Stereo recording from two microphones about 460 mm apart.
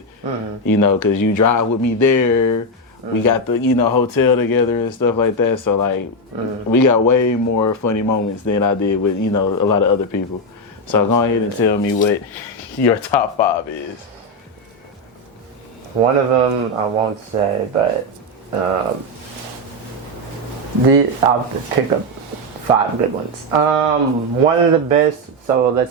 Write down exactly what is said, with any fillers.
Mm-hmm. You know, because you drive with me there. Mm-hmm. We got the, you know, hotel together and stuff like that. So, like, mm-hmm. we got way more funny moments than I did with, you know, a lot of other people. So go ahead and tell me what your top five is. One of them I won't say, but um, the, I'll pick up five good ones. Um, one of the best, so let's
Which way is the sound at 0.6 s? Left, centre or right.
Left.